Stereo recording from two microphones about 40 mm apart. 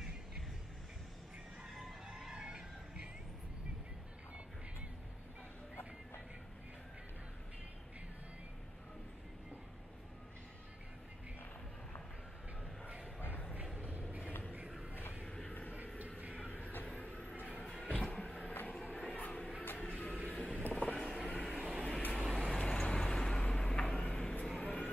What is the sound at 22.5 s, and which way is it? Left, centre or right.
Vehicle, left.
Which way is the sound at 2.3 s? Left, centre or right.
Centre.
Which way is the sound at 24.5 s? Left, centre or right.
Left.